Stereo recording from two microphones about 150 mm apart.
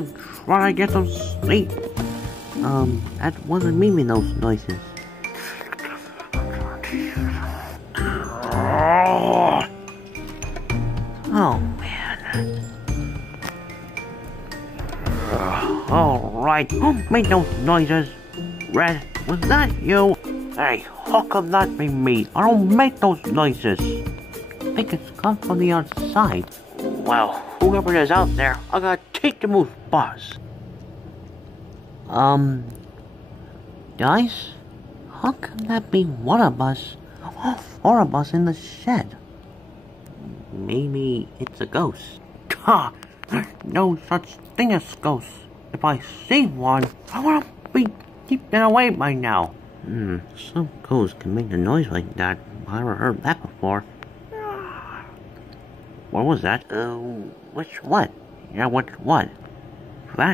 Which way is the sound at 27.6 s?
Centre (ahead or behind).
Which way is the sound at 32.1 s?
20° right (ahead or behind).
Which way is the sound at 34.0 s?
10° right (ahead or behind).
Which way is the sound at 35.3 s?
10° right (ahead or behind).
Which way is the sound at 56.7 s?
15° right (ahead or behind).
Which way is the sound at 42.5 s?
20° right (ahead or behind).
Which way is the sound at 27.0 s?
Centre (ahead or behind).